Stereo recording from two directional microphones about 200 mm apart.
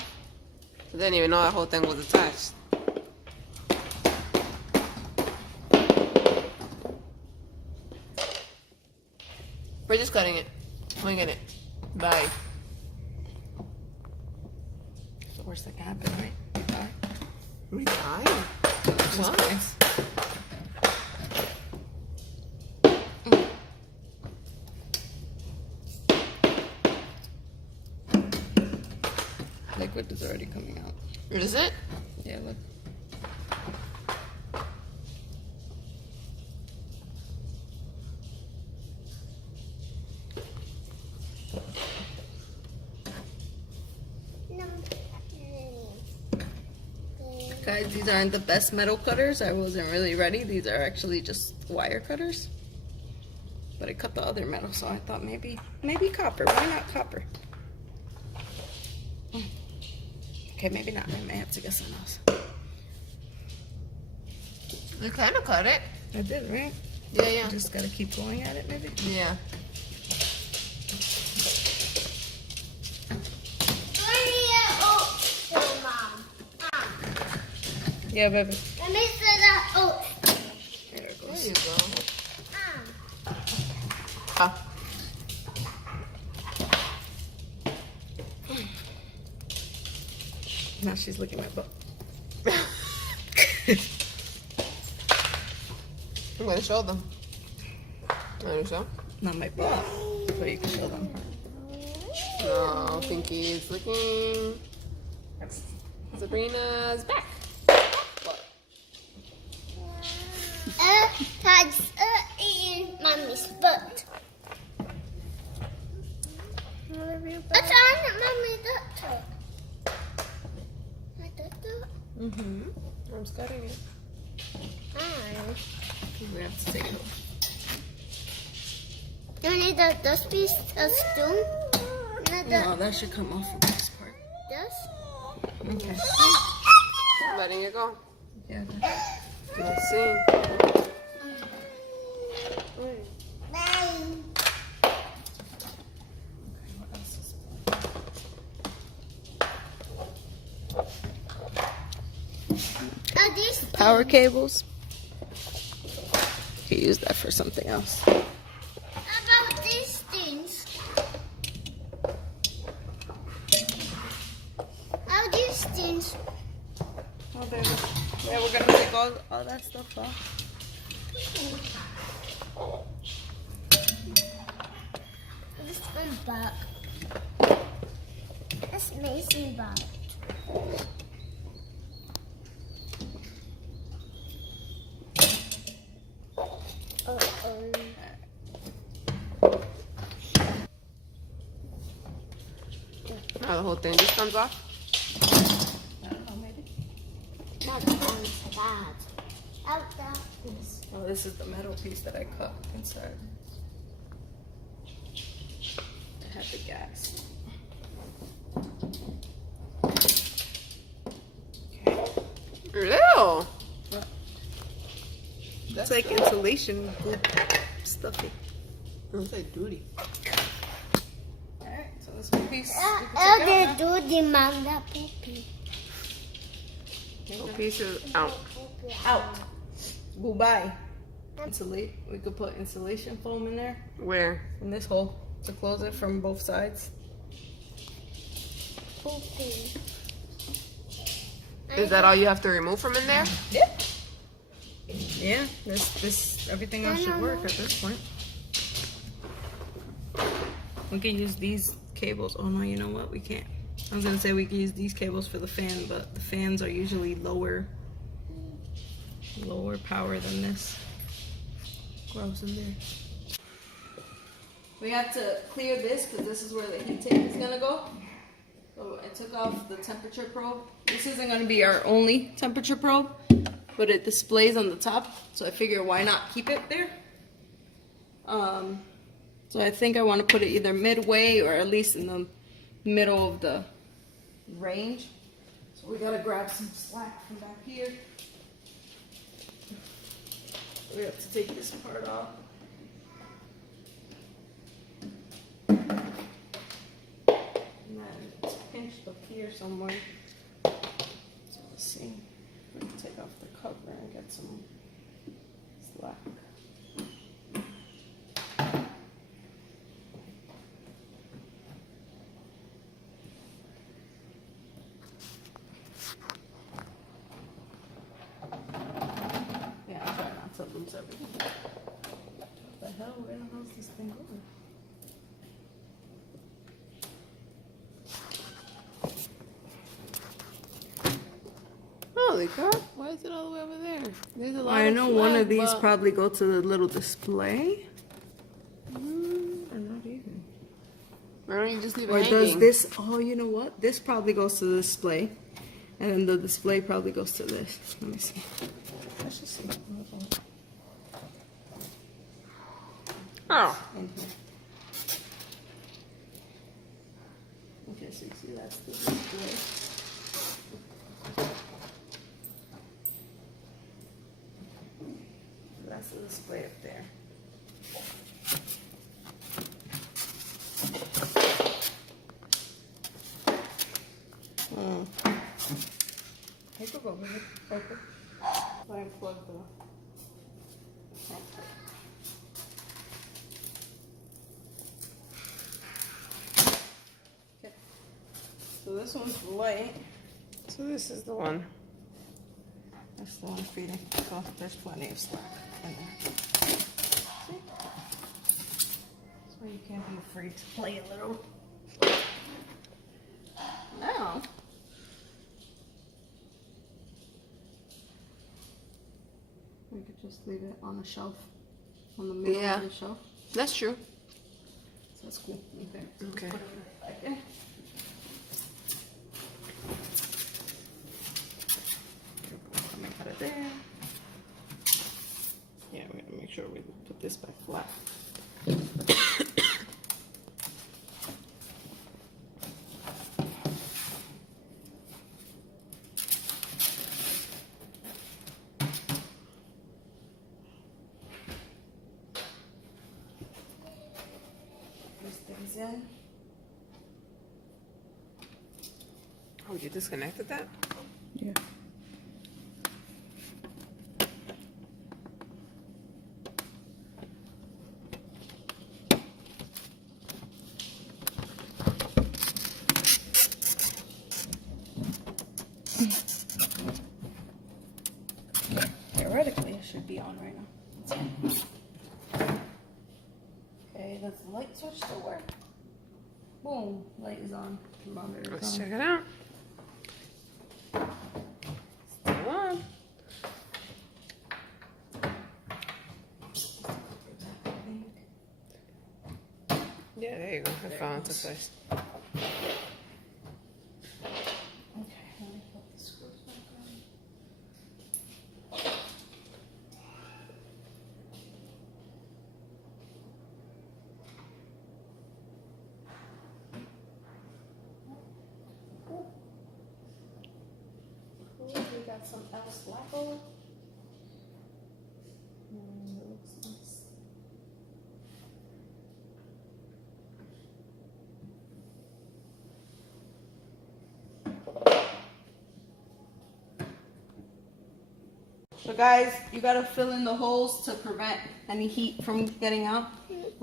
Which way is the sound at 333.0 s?
20° right (ahead or behind).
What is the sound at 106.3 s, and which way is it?
Speech, 25° right (ahead or behind).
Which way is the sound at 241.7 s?
20° right (ahead or behind).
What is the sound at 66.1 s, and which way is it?
Speech, 35° left (ahead or behind).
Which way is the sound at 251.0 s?
40° left (ahead or behind).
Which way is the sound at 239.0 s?
30° right (ahead or behind).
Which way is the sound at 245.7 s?
55° left (ahead or behind).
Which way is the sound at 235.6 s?
55° left (ahead or behind).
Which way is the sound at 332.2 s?
15° right (ahead or behind).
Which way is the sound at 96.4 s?
20° right (ahead or behind).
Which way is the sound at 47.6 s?
50° left (ahead or behind).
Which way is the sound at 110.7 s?
45° right (ahead or behind).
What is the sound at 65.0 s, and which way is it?
A woman's voice, 25° right (ahead or behind).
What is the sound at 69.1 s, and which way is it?
A woman's voice, 25° right (ahead or behind).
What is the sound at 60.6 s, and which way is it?
Speech, 45° left (ahead or behind).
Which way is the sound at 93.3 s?
55° left (ahead or behind).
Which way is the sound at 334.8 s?
55° left (ahead or behind).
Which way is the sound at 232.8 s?
35° left (ahead or behind).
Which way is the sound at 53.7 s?
50° left (ahead or behind).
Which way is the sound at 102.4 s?
20° right (ahead or behind).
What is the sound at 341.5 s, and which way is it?
A woman's voice, 15° right (ahead or behind).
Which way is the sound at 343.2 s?
50° left (ahead or behind).